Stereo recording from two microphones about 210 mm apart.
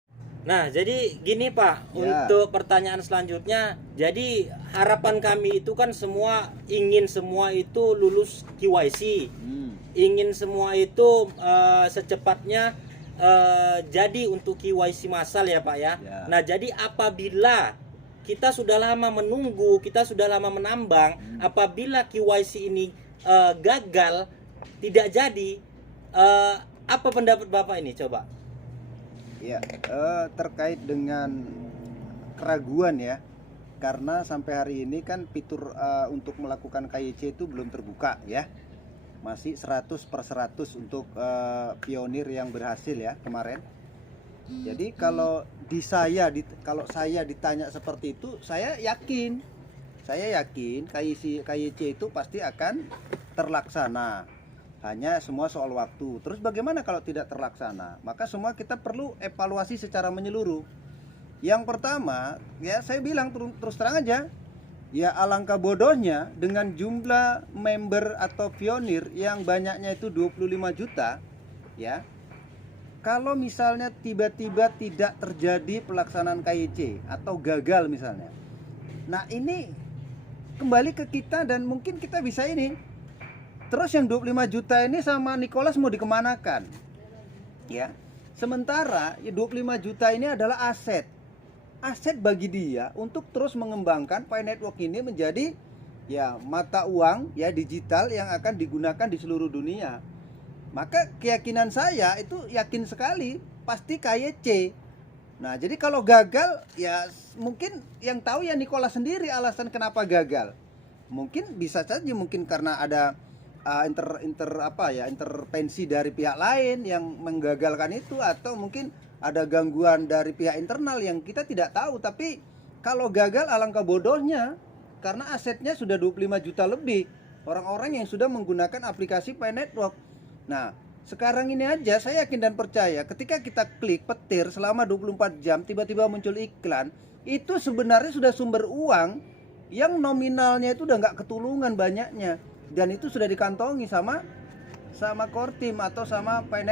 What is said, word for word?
Nah, jadi gini Pak, ya. Untuk pertanyaan selanjutnya, jadi harapan kami itu kan semua ingin semua itu lulus K Y C, hmm. ingin semua itu uh, secepatnya uh, jadi untuk K Y C massal ya Pak ya. ya. Nah, jadi apabila kita sudah lama menunggu, kita sudah lama menambang, hmm. apabila K Y C ini uh, gagal, tidak jadi, uh, apa pendapat Bapak ini coba? Ya, eh, terkait dengan keraguan ya, karena sampai hari ini kan fitur eh, untuk melakukan K Y C itu belum terbuka ya, masih seratus per seratus untuk eh, pionir yang berhasil ya kemarin. Jadi kalau di saya, di, kalau saya ditanya seperti itu, saya yakin, saya yakin K Y C, K Y C itu pasti akan terlaksana. Hanya semua soal waktu. Terus bagaimana kalau tidak terlaksana? Maka semua kita perlu evaluasi secara menyeluruh. Yang pertama, ya saya bilang terus, terus terang aja, ya alangkah bodohnya dengan jumlah member atau pionir yang banyaknya itu dua puluh lima juta, ya. Kalau misalnya tiba-tiba tidak terjadi pelaksanaan K Y C atau gagal misalnya. Nah, ini kembali ke kita dan mungkin kita bisa ini. Terus yang dua puluh lima juta ini sama Nicholas mau dikemanakan? Ya. Sementara ya dua puluh lima juta ini adalah aset. Aset bagi dia untuk terus mengembangkan Pi Network ini menjadi ya mata uang ya digital yang akan digunakan di seluruh dunia. Maka keyakinan saya itu yakin sekali pasti K Y C. Nah, jadi kalau gagal ya mungkin yang tahu ya Nicholas sendiri alasan kenapa gagal. Mungkin bisa saja mungkin karena ada Uh, inter inter apa ya intervensi dari pihak lain yang menggagalkan itu, atau mungkin ada gangguan dari pihak internal yang kita tidak tahu. Tapi kalau gagal alangkah bodohnya, karena asetnya sudah dua puluh lima juta lebih orang-orang yang sudah menggunakan aplikasi Pi Network. Nah, sekarang ini aja saya yakin dan percaya ketika kita klik petir selama dua puluh empat jam tiba-tiba muncul iklan, itu sebenarnya sudah sumber uang yang nominalnya itu udah nggak ketulungan banyaknya. Dan itu sudah dikantongi sama sama core team atau sama Pi Network.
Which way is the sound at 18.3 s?
55° right (ahead or behind).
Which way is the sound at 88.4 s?
10° left (ahead or behind).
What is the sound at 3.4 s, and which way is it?
Speech, 50° right (ahead or behind).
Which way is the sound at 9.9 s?
55° right (ahead or behind).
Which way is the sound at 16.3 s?
55° right (ahead or behind).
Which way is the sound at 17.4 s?
55° right (ahead or behind).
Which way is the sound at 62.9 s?
5° left (ahead or behind).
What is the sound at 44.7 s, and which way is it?
A man's voice, 5° left (ahead or behind).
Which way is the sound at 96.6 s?
10° left (ahead or behind).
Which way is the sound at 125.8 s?
10° left (ahead or behind).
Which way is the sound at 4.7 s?
50° right (ahead or behind).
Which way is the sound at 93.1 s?
10° left (ahead or behind).